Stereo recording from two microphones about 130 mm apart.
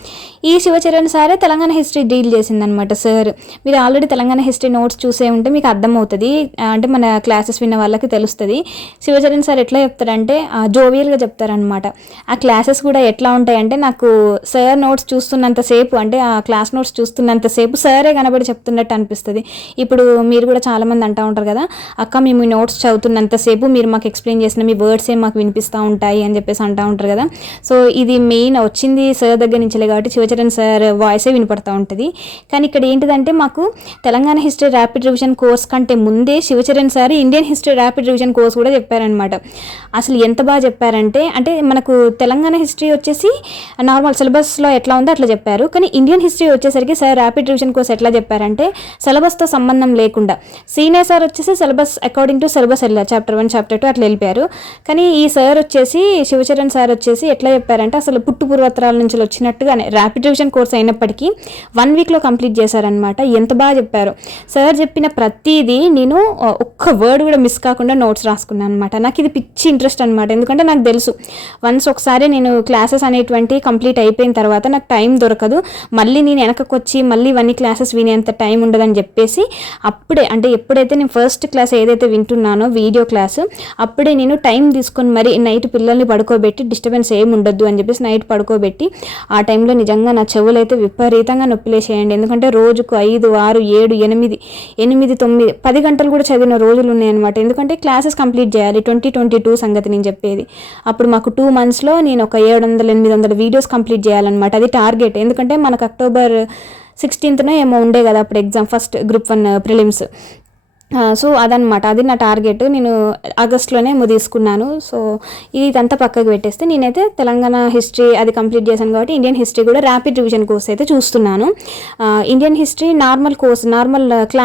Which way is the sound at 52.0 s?
45° right (ahead or behind).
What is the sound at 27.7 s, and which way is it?
A woman's voice, 10° right (ahead or behind).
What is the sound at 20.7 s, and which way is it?
A woman's voice, 50° right (ahead or behind).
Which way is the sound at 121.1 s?
45° right (ahead or behind).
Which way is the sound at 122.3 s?
15° right (ahead or behind).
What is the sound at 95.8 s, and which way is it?
Speech, 50° right (ahead or behind).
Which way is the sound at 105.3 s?
45° right (ahead or behind).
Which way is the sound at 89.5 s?
50° right (ahead or behind).